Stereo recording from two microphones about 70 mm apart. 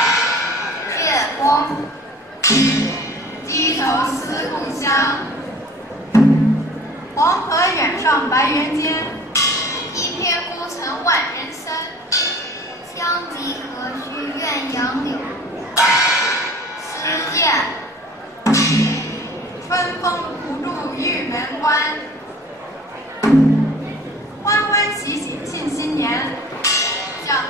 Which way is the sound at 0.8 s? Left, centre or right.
Left.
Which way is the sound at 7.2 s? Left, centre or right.
Left.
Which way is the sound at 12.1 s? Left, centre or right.
Left.